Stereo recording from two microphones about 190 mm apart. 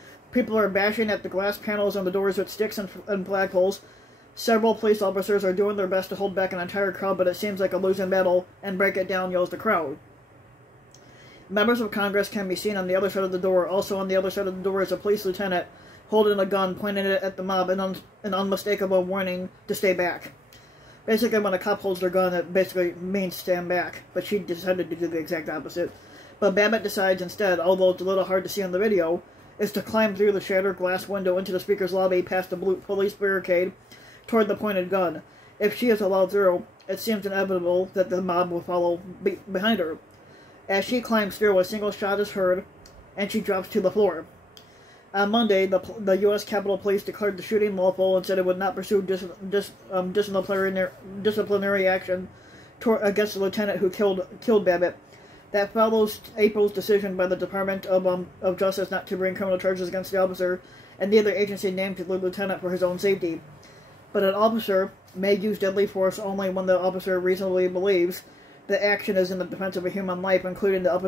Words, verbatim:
People are bashing at the glass panels on the doors with sticks and, and flagpoles. Several police officers are doing their best to hold back an entire crowd, but it seems like a losing battle, and break it down, yells the crowd. Members of Congress can be seen on the other side of the door. Also on the other side of the door is a police lieutenant holding a gun, pointing it at the mob, and un an unmistakable warning to stay back. Basically, when a cop holds their gun, it basically means stand back, but she decided to do the exact opposite. But Babbitt decides instead, although it's a little hard to see on the video, is to climb through the shattered glass window into the speaker's lobby past the blue police barricade toward the pointed gun. If she is allowed through, it seems inevitable that the mob will follow be behind her. As she climbs through, a single shot is heard, and she drops to the floor. On Monday, the, the U S Capitol Police declared the shooting lawful and said it would not pursue dis, dis, um, disciplinary, disciplinary action toward, against the lieutenant who killed killed Babbitt. That follows April's decision by the Department of, um, of Justice not to bring criminal charges against the officer, and neither agency named the lieutenant for his own safety. But an officer may use deadly force only when the officer reasonably believes the action is in the defense of a human life, including the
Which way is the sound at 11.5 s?
15° left (ahead or behind).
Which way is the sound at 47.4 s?
15° left (ahead or behind).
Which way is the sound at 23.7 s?
15° left (ahead or behind).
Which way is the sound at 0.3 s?
15° left (ahead or behind).